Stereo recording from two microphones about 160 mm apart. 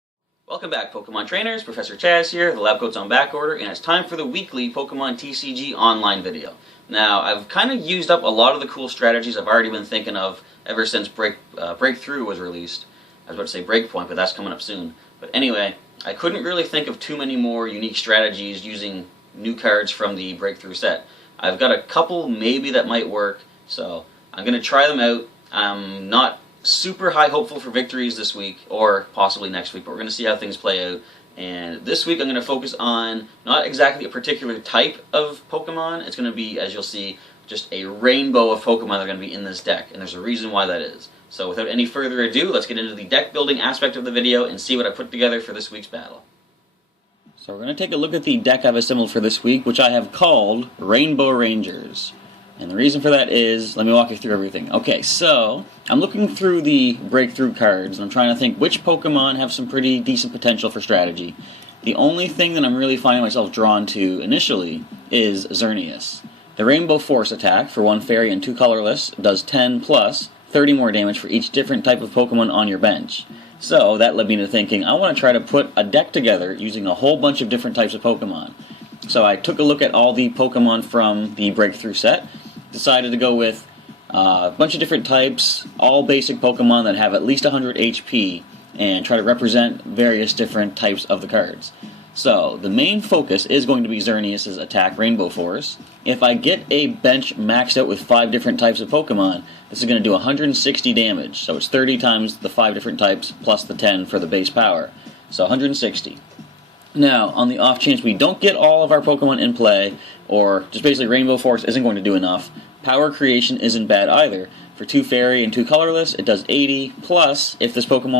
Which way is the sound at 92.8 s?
45° right (ahead or behind).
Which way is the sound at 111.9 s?
30° right (ahead or behind).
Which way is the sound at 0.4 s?
Centre (ahead or behind).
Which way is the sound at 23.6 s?
Centre (ahead or behind).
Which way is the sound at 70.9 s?
35° right (ahead or behind).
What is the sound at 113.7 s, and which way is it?
A man's voice, 40° right (ahead or behind).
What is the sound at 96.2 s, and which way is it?
A man's voice, 40° right (ahead or behind).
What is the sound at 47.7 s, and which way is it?
Speech, 40° right (ahead or behind).